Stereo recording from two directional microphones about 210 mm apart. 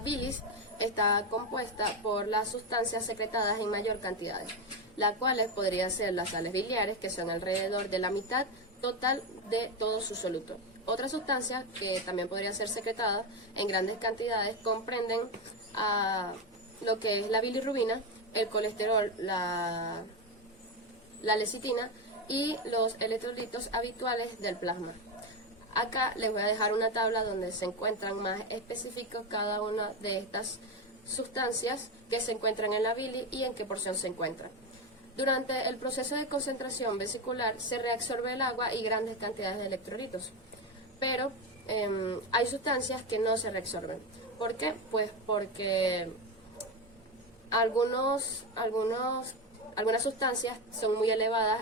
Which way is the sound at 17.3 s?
20° left (ahead or behind).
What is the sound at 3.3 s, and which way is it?
A woman's voice, 15° left (ahead or behind).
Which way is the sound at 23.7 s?
20° left (ahead or behind).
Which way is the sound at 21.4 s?
20° left (ahead or behind).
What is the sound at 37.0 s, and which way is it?
A woman's voice, 20° left (ahead or behind).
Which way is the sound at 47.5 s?
20° left (ahead or behind).